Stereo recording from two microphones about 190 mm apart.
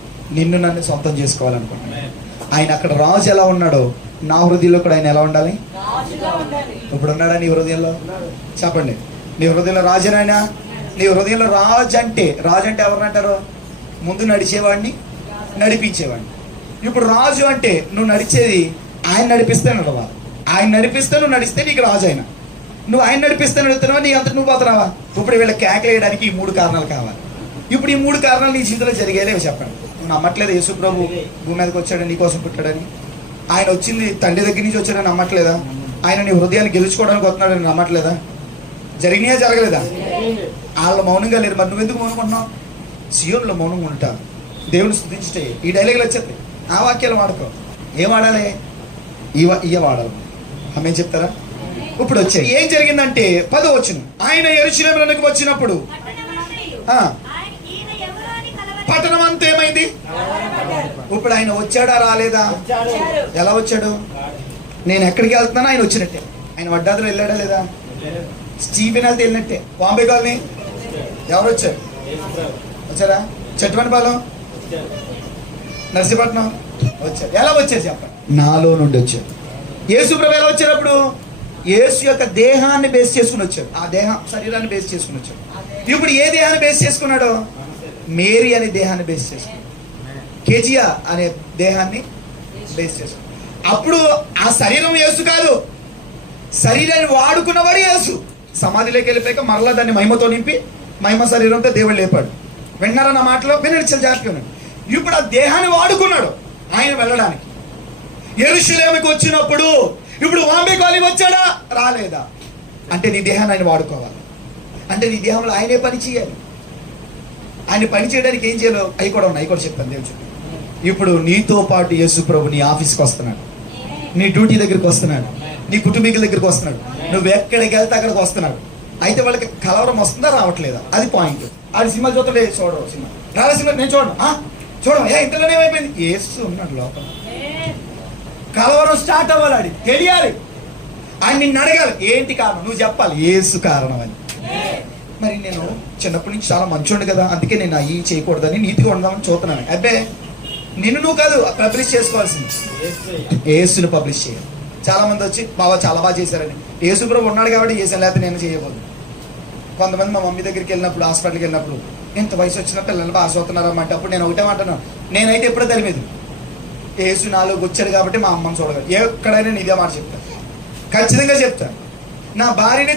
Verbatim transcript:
నిన్ను నన్ను సొంతం చేసుకోవాలనుకుంటున్నాడు. ఆయన అక్కడ రాజు ఎలా ఉన్నాడో నా హృదయంలో కూడా ఆయన ఎలా ఉండాలి? ఇప్పుడు ఉన్నాడా నీ హృదయంలో? చెప్పండి, నీ హృదయంలో రాజునైనా? నీ హృదయంలో రాజు అంటే, రాజు అంటే ఎవరినంటారు? ముందు నడిచేవాడిని, నడిపించేవాడిని. ఇప్పుడు రాజు అంటే నువ్వు నడిచేది ఆయన నడిపిస్తే నడవాలి. ఆయన నడిపిస్తే నువ్వు నడిస్తే నీకు రాజు. అయినా నువ్వు ఆయన నడిపిస్తే నడుస్తున్నావా, నీ అంత నువ్వు పోతున్నావా? ఇప్పుడు వీళ్ళ కేకలేయడానికి ఈ మూడు కారణాలు కావాలి. ఇప్పుడు ఈ మూడు కారణాలు నీ జీవితంలో జరిగేలేవి చెప్పండి. నువ్వు నమ్మట్లేదు యేసు ప్రభు భూమి మీదకి వచ్చాడని, నీకోసం పుట్టాడని? ఆయన వచ్చింది తండ్రి దగ్గర నుంచి వచ్చాడని నమ్మట్లేదా? ఆయన నీ హృదయాన్ని గెలుచుకోవడానికి వస్తున్నాడని నమ్మట్లేదా? జరిగినాయా జరగలేదా? వాళ్ళు మౌనంగా లేరు, మరి నువ్వెందుకు మౌనంకున్నావు? సియోన్లో మౌనంగా ఉంటా, దేవుని స్తుతించే. ఈ డైలాగులు వచ్చేది, ఆ వాక్యాలు వాడుకో. ఏం వాడాలి? ఇవ ఇయ వాడాలి. ఆమె చెప్తారా? ఇప్పుడు వచ్చే ఏం జరిగిందంటే పదో వచ్చును, ఆయన యెరూషలేమునకు వచ్చినప్పుడు పట్టణం అంతా ఏమైంది? ఇప్పుడు ఆయన వచ్చాడా రాలేదా? ఎలా వచ్చాడు? నేను ఎక్కడికి వెళ్తున్నానో ఆయన వచ్చినట్టే. ఆయన వడ్డాదులు వెళ్ళాడా లేదా? స్టీఫెన్ వెళ్తే వెళ్ళినట్టే. బాంబే కాలనీ ఎవరు వచ్చారు? వచ్చారా? చెట్టుమణిపాలెం, నర్సీపట్నం వచ్చారు. ఎలా వచ్చారు చెప్పండి? నాలో నుండి వచ్చారు. యేసు ప్రభు ఎలా వచ్చేటప్పుడు యేసు యొక్క దేహాన్ని బేస్ చేసుకుని వచ్చాడు. ఆ దేహం శరీరాన్ని బేస్ చేసుకుని వచ్చాడు. ఇప్పుడు ఏ దేహాన్ని బేస్ చేసుకున్నాడు? మేరీ అనే దేహాన్ని బేస్ చేసుకున్నాడు. కేజియా అనే దేహాన్ని బేస్ చేసుకున్నాడు. అప్పుడు ఆ శరీరం యేసు కాదు, శరీరాన్ని వాడుకున్నవాడు యేసు. సమాధిలోకి వెళ్ళిపోయాక మరలా దాన్ని మహిమతో నింపి మహిమ శరీరంతో దేవుడు లేపాడు. విన్నారా నా మాటలో? వినండి, చాలా జాగ్రత్తగా ఉన్నాడు. ఇప్పుడు ఆ దేహాన్ని వాడుకున్నాడు ఆయన వెళ్ళడానికి. యెరూషలేముకి వచ్చినప్పుడు ఇప్పుడు బాంబే కాలనీ వచ్చాడా రాలేదా? అంటే నీ దేహాన్ని ఆయన వాడుకోవాలి. అంటే నీ దేహంలో ఆయనే పని చేయాలి. ఆయన పని చేయడానికి ఏం చేయాలో అవి కూడా ఉన్నాయి, అవి కూడా చెప్తాను. దేవుడు ఇప్పుడు నీతో పాటు యేసు ప్రభు నీ ఆఫీస్కి వస్తున్నాడు, నీ డ్యూటీ దగ్గరికి వస్తున్నాడు, నీ కుటుంబీకుల దగ్గరికి వస్తున్నాడు. నువ్వు ఎక్కడికి వెళ్తే అక్కడికి వస్తున్నాడు. అయితే వాళ్ళకి కలవరం వస్తుందా రావట్లేదా? అది పాయింట్. అది సినిమా చూస్తాడే చూడరు, సినిమా రాలే సినిమా నేను చూడను చూడడం ఏ ఇంతలోనే ఏమైపోయింది? యేసు ఉన్నాడు లోపల. కలవరం స్టార్ట్ అవ్వాలి, అది తెలియాలి. ఆయన నిన్ను అడగాలి ఏంటి కారణం, నువ్వు చెప్పాలి యేసు కారణం అని. మరి నేను చిన్నప్పటి నుంచి చాలా మంచోండి కదా, అందుకే నేను అవి చేయకూడదని నీతిగా ఉందామని చూస్తున్నాను. అబ్బే నిన్ను నువ్వు కాదు పబ్లిష్ చేసుకోవాల్సింది, యేసుని పబ్లిష్ చేయాలి. చాలా మంది వచ్చి బాబా చాలా బాగా చేశారని, యేసు ప్రభు ఉన్నాడు కాబట్టి చేశాను, లేకపోతే నేను చేయకూడదు. కొంతమంది మా మమ్మీ దగ్గరికి వెళ్ళినప్పుడు, హాస్పిటల్కి వెళ్ళినప్పుడు, ఇంత వయసు వచ్చిన పిల్లలు బాగా చదువుతున్నారమ్మ అంటే అప్పుడు నేను ఒకటే అంటున్నాను, నేనైతే ఎప్పుడో తెలియదు యేసు నాలోకి వచ్చాడు కాబట్టి మా అమ్మని చూడగలరు. ఎక్కడైనా నేను ఇదే మాట చెప్తాను, ఖచ్చితంగా చెప్తాను. నా భార్యని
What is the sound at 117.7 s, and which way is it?
A man's voice, 60° left (ahead or behind).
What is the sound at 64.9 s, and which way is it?
A man's voice, 60° left (ahead or behind).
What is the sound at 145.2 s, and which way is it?
A man's voice, 60° left (ahead or behind).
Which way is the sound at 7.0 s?
60° left (ahead or behind).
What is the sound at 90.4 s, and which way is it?
A man's voice, 60° left (ahead or behind).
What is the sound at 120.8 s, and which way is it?
A man's voice, 60° left (ahead or behind).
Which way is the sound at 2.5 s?
60° left (ahead or behind).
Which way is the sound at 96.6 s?
60° left (ahead or behind).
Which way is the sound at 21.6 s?
60° left (ahead or behind).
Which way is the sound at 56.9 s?
60° left (ahead or behind).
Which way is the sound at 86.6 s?
60° left (ahead or behind).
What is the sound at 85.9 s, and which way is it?
A man's voice, 60° left (ahead or behind).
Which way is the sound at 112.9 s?
60° left (ahead or behind).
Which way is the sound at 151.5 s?
60° left (ahead or behind).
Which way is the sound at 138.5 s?
60° left (ahead or behind).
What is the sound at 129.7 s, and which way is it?
A man's voice, 60° left (ahead or behind).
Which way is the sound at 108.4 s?
60° left (ahead or behind).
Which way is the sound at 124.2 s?
60° left (ahead or behind).